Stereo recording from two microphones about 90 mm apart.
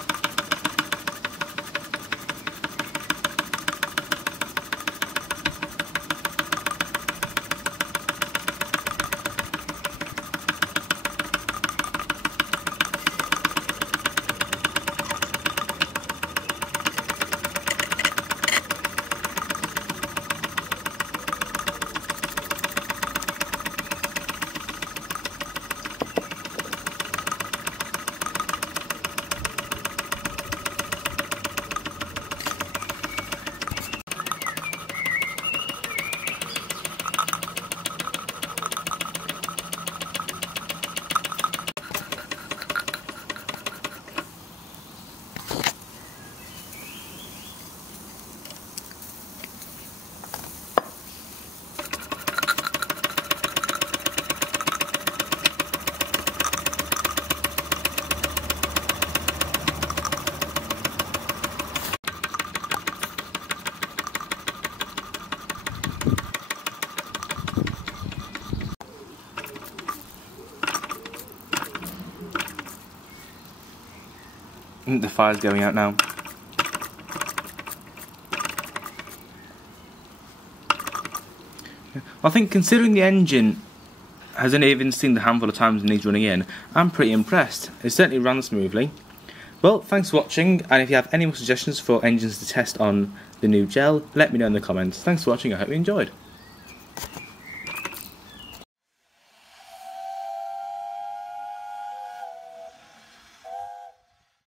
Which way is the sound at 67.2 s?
5° left (ahead or behind).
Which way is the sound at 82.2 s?
5° right (ahead or behind).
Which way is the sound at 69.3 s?
10° right (ahead or behind).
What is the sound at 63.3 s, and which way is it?
Engine, 15° right (ahead or behind).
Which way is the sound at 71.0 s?
10° right (ahead or behind).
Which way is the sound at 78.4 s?
Centre (ahead or behind).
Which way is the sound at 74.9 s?
15° right (ahead or behind).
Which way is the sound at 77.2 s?
5° right (ahead or behind).